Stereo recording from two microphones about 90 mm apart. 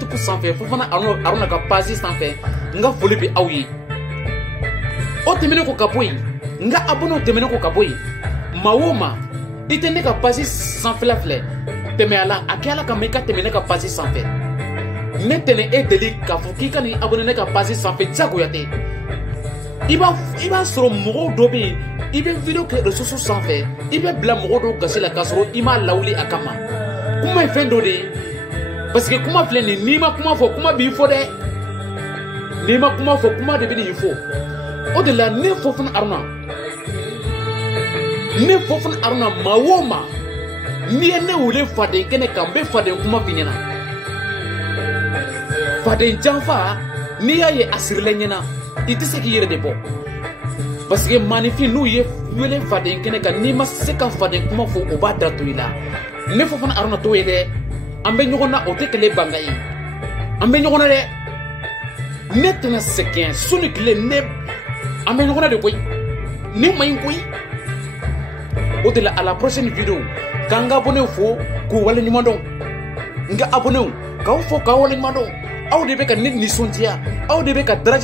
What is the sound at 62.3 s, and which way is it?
Speech, 45° left (ahead or behind).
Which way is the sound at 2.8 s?
45° left (ahead or behind).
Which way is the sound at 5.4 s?
40° left (ahead or behind).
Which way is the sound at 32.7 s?
35° left (ahead or behind).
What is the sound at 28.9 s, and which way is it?
Speech, 40° left (ahead or behind).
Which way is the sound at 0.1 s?
40° left (ahead or behind).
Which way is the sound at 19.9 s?
40° left (ahead or behind).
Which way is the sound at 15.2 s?
40° left (ahead or behind).